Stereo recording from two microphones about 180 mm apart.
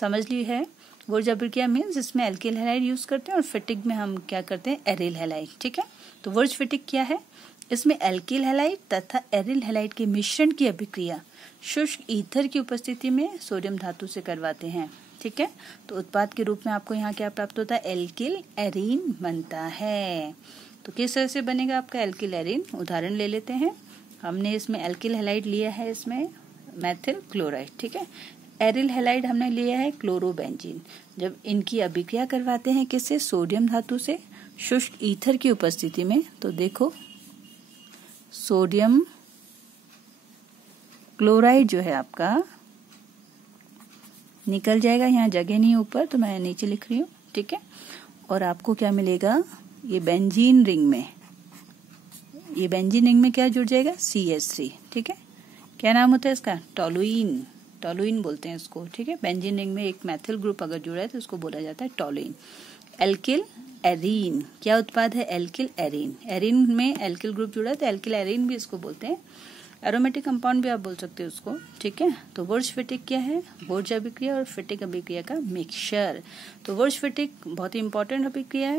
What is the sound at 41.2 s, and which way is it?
Speech, 15° right (ahead or behind).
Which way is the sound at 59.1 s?
5° right (ahead or behind).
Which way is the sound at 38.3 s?
20° right (ahead or behind).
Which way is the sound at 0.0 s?
Centre (ahead or behind).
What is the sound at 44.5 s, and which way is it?
Speech, 10° right (ahead or behind).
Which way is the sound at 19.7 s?
Centre (ahead or behind).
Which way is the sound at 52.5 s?
15° right (ahead or behind).